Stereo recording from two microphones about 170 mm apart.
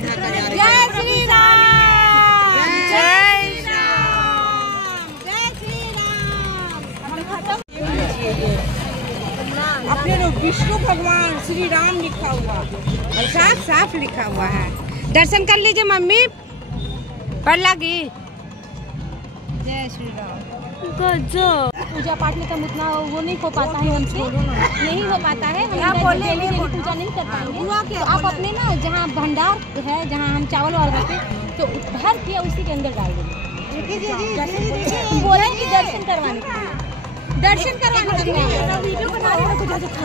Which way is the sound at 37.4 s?
70° right (ahead or behind).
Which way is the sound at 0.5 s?
35° right (ahead or behind).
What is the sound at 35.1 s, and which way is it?
Speech, 20° right (ahead or behind).